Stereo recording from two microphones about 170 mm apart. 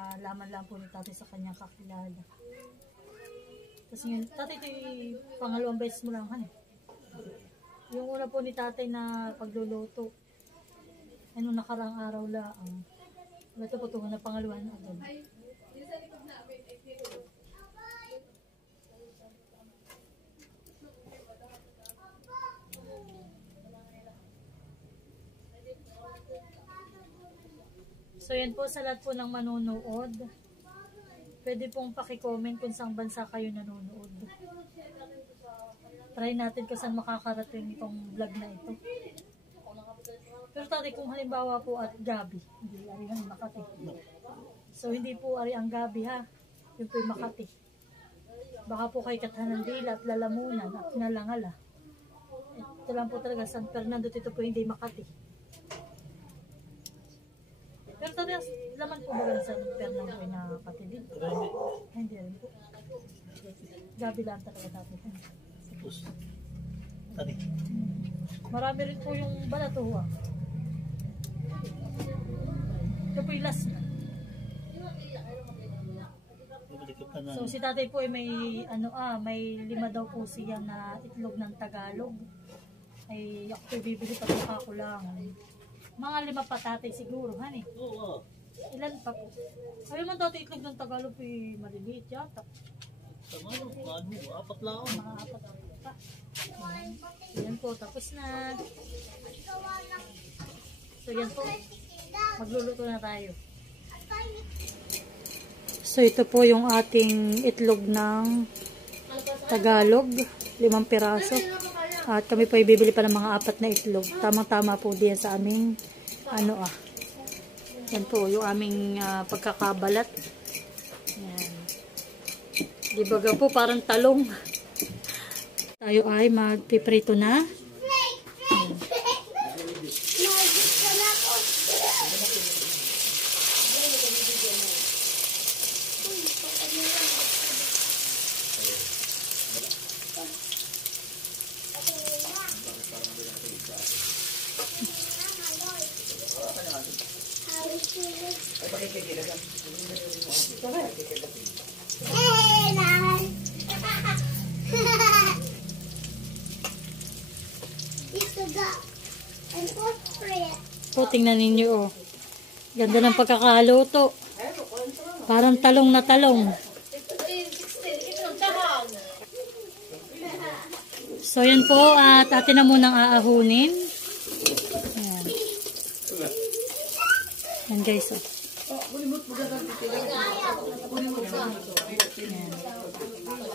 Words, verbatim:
Uh, laman lang po ni tatay sa kanyang kakilala. Kasi yun, tatay ito yung pangalawang beses mo lang, han eh. Yung una po ni tatay na pagluluto, ano nakarang araw lang. Uh, ito po ito na pangalawa na agad. So yan po sa lahat po ng manonood. Pwede pong paki-comment kung saan bansa kayo nanonood. Try natin kung saan makakarating itong vlog na ito. Pero tatay kung halimbawa po at gabi, hindi ari ang Makati. So hindi po ari ang gabi ha, yung po yung Makati. Baka po kay Kathanandila at Lalamunan at Nalangala. Ito lang po talaga San Fernando, ito po hindi Makati. Pero talaga, laman po ba sa Fernando ay nakapati din? Hindi rin po. Gabi lang talaga dati. Tadi. Marami rin po yung balatuwa. Ito po yung last na. So si tatay po ay may, ano ah, may lima daw po siya na itlog ng Tagalog. Ay ako po bibili pa ng kakulangan. Mga lima patatay siguro, hani? Oo. Ilan pa po? Sabi mo dati itlog ng Tagalog ay maliliit yata. Tama lang, ano, apat lang. Mga apat pa. Yan po, tapos na. So yan po, magluluto na tayo. So ito po yung ating itlog ng Tagalog, limang piraso. At kami po ibibili pa ng mga apat na itlog. Tamang-tama po diyan sa aming ano ah. Yan po yung aming uh, pagkakabalat. Yan. Di baga po parang talong. Tayo ay magpiprito na. Yan. Po, tingnan ninyo oh. Ganda ng pagkakaluto. Parang talong na talong. So yan po, at atin na munang aahunin. Ayan. Yan guys oh. Ayan.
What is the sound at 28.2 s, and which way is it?
A woman's voice, 15° right (ahead or behind).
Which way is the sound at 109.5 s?
15° right (ahead or behind).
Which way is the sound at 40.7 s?
15° right (ahead or behind).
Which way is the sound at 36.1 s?
15° right (ahead or behind).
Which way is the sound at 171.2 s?
45° left (ahead or behind).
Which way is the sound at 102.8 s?
10° right (ahead or behind).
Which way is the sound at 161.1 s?
35° left (ahead or behind).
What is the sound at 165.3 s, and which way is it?
Speech, 45° left (ahead or behind).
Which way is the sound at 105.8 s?
20° right (ahead or behind).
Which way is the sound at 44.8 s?
15° right (ahead or behind).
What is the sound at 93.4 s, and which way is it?
Speech, 30° left (ahead or behind).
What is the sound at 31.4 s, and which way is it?
A woman's voice, 15° right (ahead or behind).